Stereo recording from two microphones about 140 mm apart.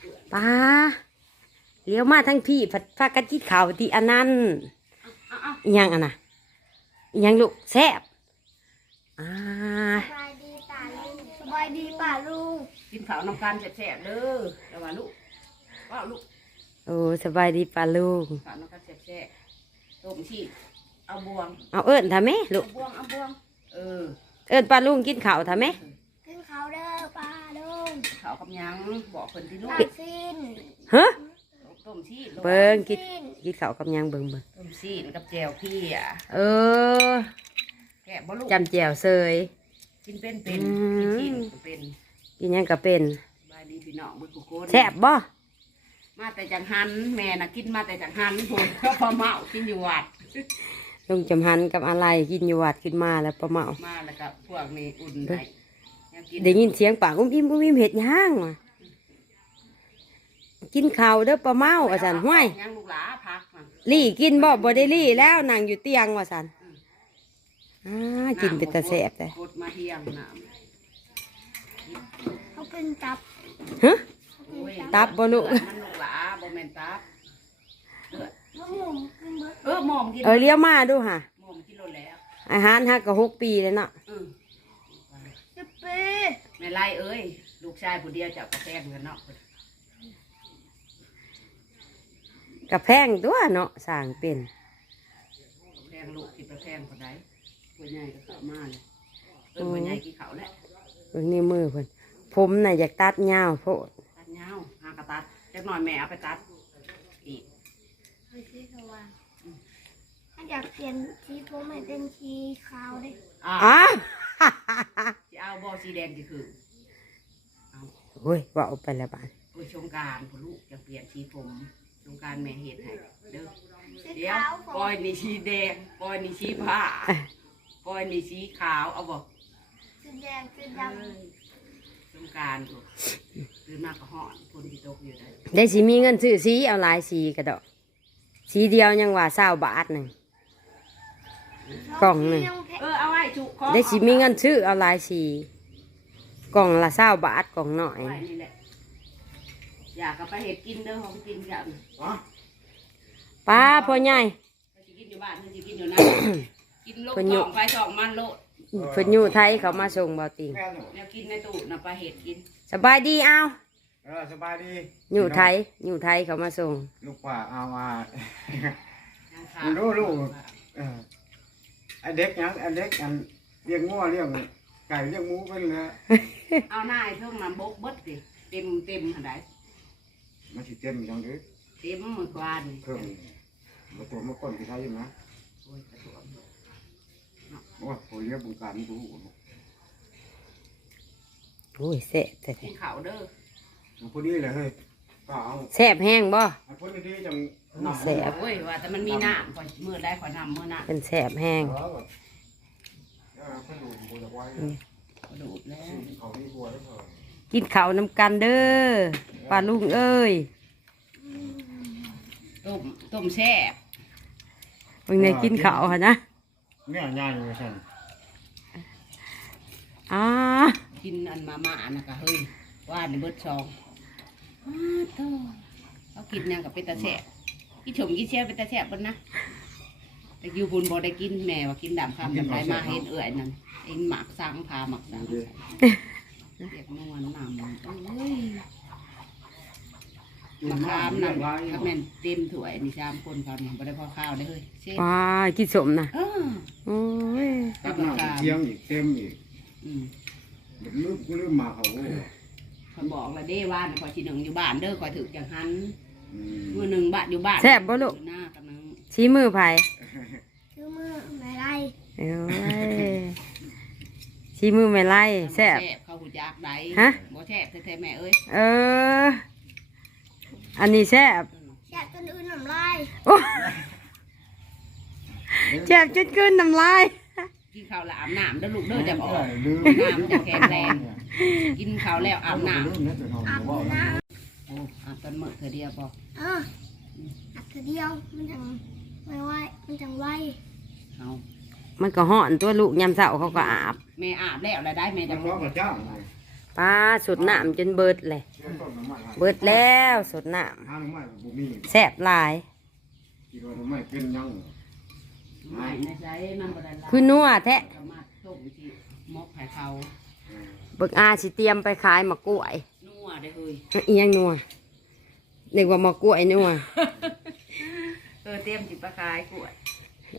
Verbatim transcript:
ป้าเลี้ยวมาทั้งพี่ผัดฟ้ากันจิตข่าวที่อันนั้นยังอ่ะนะยังลูกแซ่บอ่าสบายดีป่าลุงสบายดีป่าลุงกินข้าวน้ำกันแซ่บๆเด้อแล้วว่าลูกว่าลูกโอ้สบายดีป่าลุงข้าวน้ำกันแซ่บๆต้มชีเอาบวงเอาเอิญทำไหมลูกเอาบวงเอาบวงเออเอิญป่าลุงกินข้าวทำไหมกินข้าวเด้อป่าลุงข้าวกับยังบอกคนที่ลูกฮะต้มชีเบิ้งกินกินข้าวกับยังเบิ้งเบิ้งต้มชีกับแจ่วพี่อ่ะเออแกะบ่ลูกจำแจ่วเซยกินเป็นเป็นกินกินก็เป็นกินยังก็เป็นบายดีพี่น้องบุญกุศลแซ่บบ่มาแต่จังหันแม่น่ะกินมาแต่จังหันผมก็ปลาเมากินอยู่วัดลุงจำหันกับอะไรกินอยู่วัดขึ้นมาแล้วปลาเมามาแล้วก็พวกนี้อุ่นไหนได้ยินเสียงปากอุ้มอิ่มอุ้มอิ่มเห็ดย่างมากินข้าวเด้อปลาเมาว่าสันห้วยลี่กินบ่บ่ได้ลี่แล้วนั่งอยู่เตียงว่าสันอ่ากินเป็นตะแสบเลยมาเที่ยงน้ำเขาเป็นตับฮะตับบ่ลูกมันลูกหลาบ่แม่นตับเออหม่อมกินเออเลี้ยวมาดูค่ะหม่อมกินโลแล้วอาหารห้ากับหกปีเลยเนาะสิบปีแม่ไล่เอ้ยลูกชายผู้เดียวจะกระแพงเงินเนาะกระแพงตัวเนาะสร้างเป็นกระแพงลูกที่กระแพงคนใดตัวใหญ่ก็เข้ามาเลยเออตัวใหญ่กี่เขาแหละเบิ่งนี่มือเพิ่นผมน่ะอยากตัดยาวโพดตัดยาวหากระตัดเล็กน้อยแม่เอาไปตัดอีกถ้าอยากเปลี่ยนสีผมให้เป็นสีขาวเลยอ๋อจะเอาบอสีแดงกี่คือเอาเฮ้ยว่าเอาไปแล้วบ้านโอ้ยชงการพ่อลูกจะเปลี่ยนสีผมชงการแม่เห็ดให้เด้อเดี๋ยวปล่อยนี่สีแดงปล่อยนี่สีผ้าปล่อยนี่สีขาวเอาบอกสีแดงสีดำชงการตื่นมากก็ห่อนฝนที่ตกอยู่ได้ได้สีมีเงินซื้อสีเอาหลายสีกระดอกสีเดียวยังว่าเศร้าบาทหนึ่งกล่องหนึ่งเออเอาไว้จุได้สีมีเงินซื้อเอาหลายสีกล่องละเศร้าบาทกล่องหน่อยอยากกับไปเห็ดกินเด้อของกินกันป้าพ่อใหญ่กินอยู่บ้านกินอยู่นั่นกินลูกสองไฟสองมันโลดเพิ่นอยู่ไทยเขามาส่งบ่ติงแล้วกินในตู้น่ะไปเห็ดกินสบายดีเอาเออสบายดีอยู่ไทยอยู่ไทยเขามาส่งลูกป่าเอามาลูกลูกไอเด็กยังไอเด็กอันเลี้ยงงัวเลี้ยงไก่เลี้ยงหมูเป็นเลยเอาหน้าไอ้เท่านั้นบกเบิดดิเต็มเต็มขนาด มันสิเต็มจังเด้อเต็มเมื่อวานเพิ่มมาตัวมาก้นที่ไทยอยู่นะโอ้ยกระตัวโอ้ยโผล่เลี้ยบุญการดูโอ้ยแซ่บแต่กินข้าวเด้อพอดีเลยเฮ้ยแซ่บแห้งบ่พอดีจังแซ่บโอ้ยว่าแต่มันมีน้ำพอมือได้ขอนำมือน้ำเป็นแซ่บแห้งดูดแล้วกินข้าวน้ำกันเด้อปลาลุงเอ้ยต้มต้มแซ่บเป็นไงกินข้าวฮะนะเนี่ยง่ายเลยฉันอ่ากินอันมาม่านะกะเฮ้ยว่าในเบิดซองอ้าโตเขากินยังกับเป็นตาแซ่บกินชมกินแซ่บเป็นตาแซ่บบ้านนะแต่ยูบุญบ่ได้กินแม่ว่ากินดำคำดำไรมาเห็นเอื่อยนั่นเองหมักสังพาหมักสังเรียกนวลนำเอ้ยมะขามนำถ้าแม่นเต็มถ้วยนี่ชามคนเขาเนี่ยบ่ได้พอข้าวได้เฮ้ยว้ากินสมนะโอ้ยตักน้ำเชียงอีกเต็มอีกลืมก็ลืมมาเขาเขาบอกละเด้ว่าขอชีหนึ่งอยู่บ้านเด้อขอถืออย่างหันมือหนึ่งบ้านอยู่บ้านแซ่บบ่ลูกชี้มือไผ่ชี้มือไม่ไล่เอ้ยชี้มือไม่ไล่แซ่บเขาหูจักได้ฮะบ่แซ่บแท้ๆแม่เอ้ยเอออันนี้แซ่บแซ่บจนอื่นน้ำลายแซ่บจนกลืนน้ำลายกินข้าวแล้วอาบน้ำแล้วลูกเด้อจะบอกน้ำจะแข็งแรงกินข้าวแล้วอาบน้ำอาบน้ำโอ้อาบตอนมื้อเธอเดียวบอกเอออาบเธอเดียวมันจังไม่ไหวมันจังไหวเอามันก็ห่อนตัวลูกยำเสาเขาก็อาบแม่อาบแล้วอะไรได้แม่จะบอกปลาสุดน้ำจนเบิดเลยเบิดแล้วสุดน้ำแซ่บลายคือนัวแท้เบิกอาสิเตรียมไปขายมะกล้วยนัวได้เลยเอียงนัวเรียกว่ามะกล้วยนัวเออเตรียมจิบไปขายกล้วย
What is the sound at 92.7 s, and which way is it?
Speech, 20° left (ahead or behind).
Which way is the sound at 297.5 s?
5° left (ahead or behind).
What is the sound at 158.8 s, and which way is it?
Speech, 15° left (ahead or behind).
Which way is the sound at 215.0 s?
10° left (ahead or behind).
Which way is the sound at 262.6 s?
15° left (ahead or behind).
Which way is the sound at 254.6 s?
40° left (ahead or behind).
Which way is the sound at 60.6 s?
30° left (ahead or behind).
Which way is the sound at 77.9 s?
25° left (ahead or behind).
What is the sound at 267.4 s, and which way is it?
Cutlery, 40° left (ahead or behind).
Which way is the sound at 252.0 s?
10° left (ahead or behind).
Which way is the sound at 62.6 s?
15° left (ahead or behind).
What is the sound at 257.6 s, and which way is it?
Speech, 15° left (ahead or behind).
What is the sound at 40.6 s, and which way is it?
Speech, 15° left (ahead or behind).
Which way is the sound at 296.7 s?
15° left (ahead or behind).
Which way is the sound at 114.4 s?
25° left (ahead or behind).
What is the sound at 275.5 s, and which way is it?
Speech, 10° left (ahead or behind).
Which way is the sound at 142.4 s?
10° right (ahead or behind).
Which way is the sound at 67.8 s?
35° left (ahead or behind).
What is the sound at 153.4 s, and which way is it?
Speech, 15° left (ahead or behind).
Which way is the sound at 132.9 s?
30° left (ahead or behind).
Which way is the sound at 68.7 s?
30° left (ahead or behind).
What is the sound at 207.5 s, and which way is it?
Speech, 10° left (ahead or behind).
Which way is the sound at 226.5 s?
35° left (ahead or behind).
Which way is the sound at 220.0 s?
5° left (ahead or behind).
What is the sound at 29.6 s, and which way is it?
Speech, 10° left (ahead or behind).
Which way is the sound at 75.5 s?
25° left (ahead or behind).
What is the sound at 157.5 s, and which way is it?
Speech, 60° left (ahead or behind).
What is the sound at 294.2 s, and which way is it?
Speech, 40° left (ahead or behind).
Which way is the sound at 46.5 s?
Centre (ahead or behind).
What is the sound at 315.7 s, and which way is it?
Speech, 60° left (ahead or behind).